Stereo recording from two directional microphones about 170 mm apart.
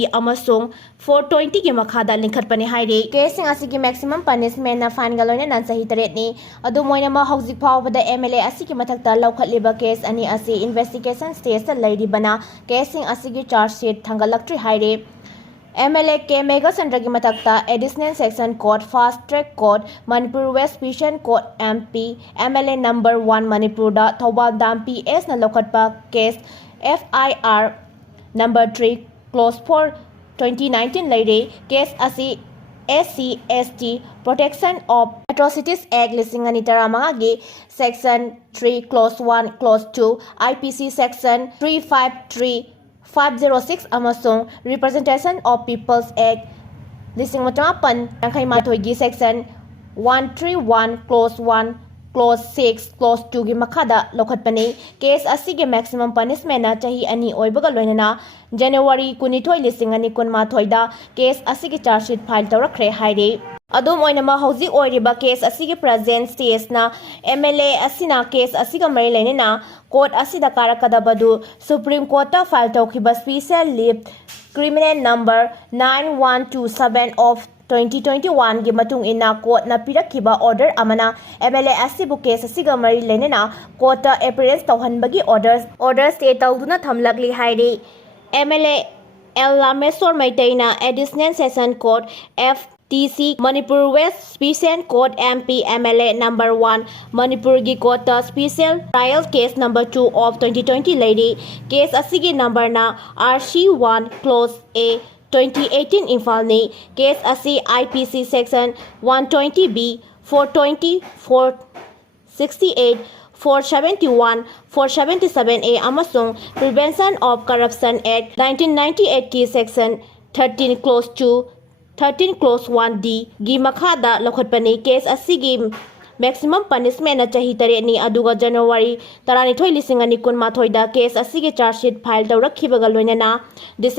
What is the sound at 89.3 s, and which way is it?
Speech, 30° left (ahead or behind).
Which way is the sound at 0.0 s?
40° left (ahead or behind).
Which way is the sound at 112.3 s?
25° left (ahead or behind).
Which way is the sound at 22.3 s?
25° left (ahead or behind).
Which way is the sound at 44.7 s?
20° left (ahead or behind).